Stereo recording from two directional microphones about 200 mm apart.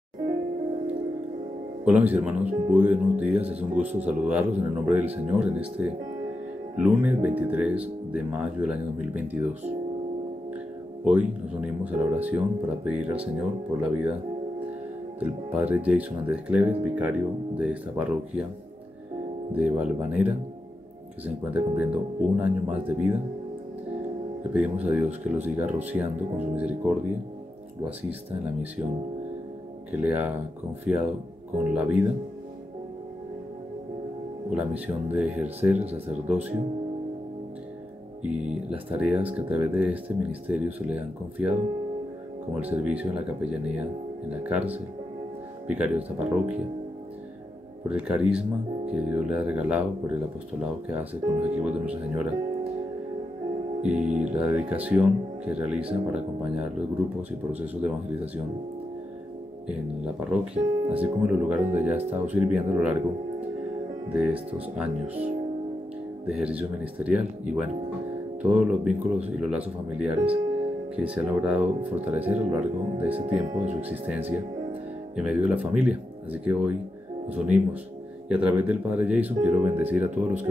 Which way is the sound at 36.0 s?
10° right (ahead or behind).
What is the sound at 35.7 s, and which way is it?
Speech, 30° right (ahead or behind).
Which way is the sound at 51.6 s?
5° right (ahead or behind).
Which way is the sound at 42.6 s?
10° right (ahead or behind).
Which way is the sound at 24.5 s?
10° right (ahead or behind).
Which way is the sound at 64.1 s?
5° right (ahead or behind).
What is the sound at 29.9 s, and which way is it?
Speech, 10° right (ahead or behind).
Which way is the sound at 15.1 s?
10° right (ahead or behind).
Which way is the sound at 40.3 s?
10° right (ahead or behind).